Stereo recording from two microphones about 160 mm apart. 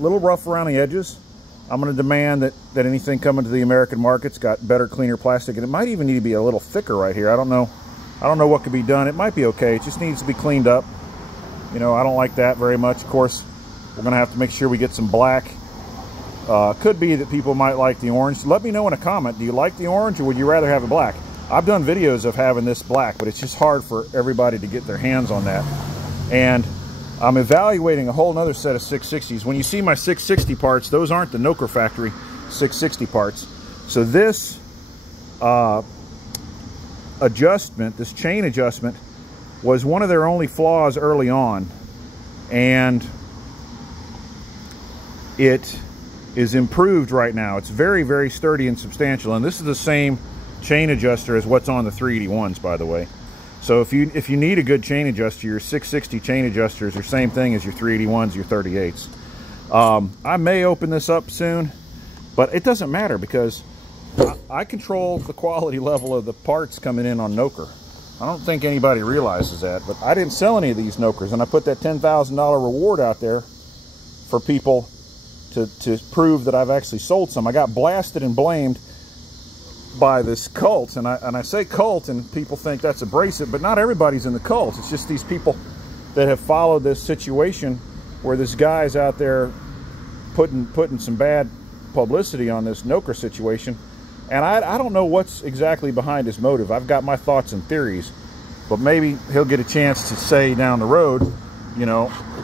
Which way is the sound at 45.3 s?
10° left (ahead or behind).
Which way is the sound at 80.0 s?
15° left (ahead or behind).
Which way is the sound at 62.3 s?
15° left (ahead or behind).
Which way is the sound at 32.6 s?
20° left (ahead or behind).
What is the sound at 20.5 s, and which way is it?
Speech, 20° left (ahead or behind).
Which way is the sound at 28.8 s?
40° left (ahead or behind).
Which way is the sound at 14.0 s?
20° left (ahead or behind).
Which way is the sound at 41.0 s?
10° left (ahead or behind).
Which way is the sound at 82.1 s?
20° left (ahead or behind).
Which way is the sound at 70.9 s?
20° left (ahead or behind).